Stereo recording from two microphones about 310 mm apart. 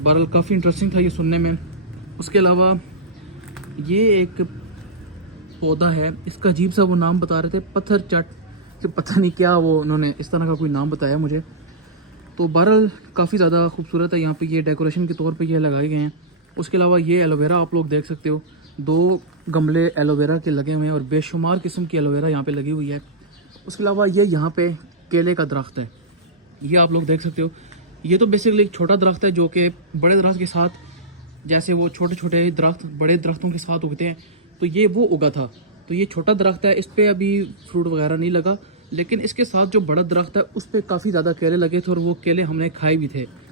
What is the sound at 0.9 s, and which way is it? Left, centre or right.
A man's voice, right.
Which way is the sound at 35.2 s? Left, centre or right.
Centre.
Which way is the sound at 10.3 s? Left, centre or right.
Right.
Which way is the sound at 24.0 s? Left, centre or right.
Centre.